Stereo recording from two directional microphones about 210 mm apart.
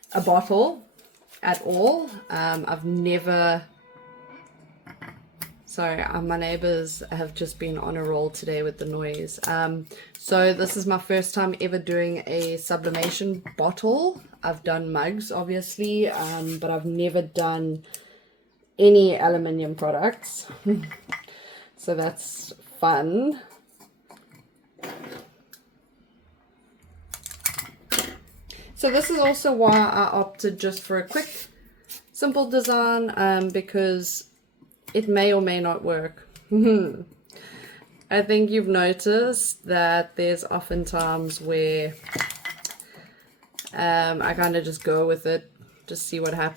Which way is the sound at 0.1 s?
50° right (ahead or behind).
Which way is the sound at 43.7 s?
50° right (ahead or behind).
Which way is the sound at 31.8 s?
45° right (ahead or behind).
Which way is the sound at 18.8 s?
25° right (ahead or behind).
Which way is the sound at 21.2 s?
25° right (ahead or behind).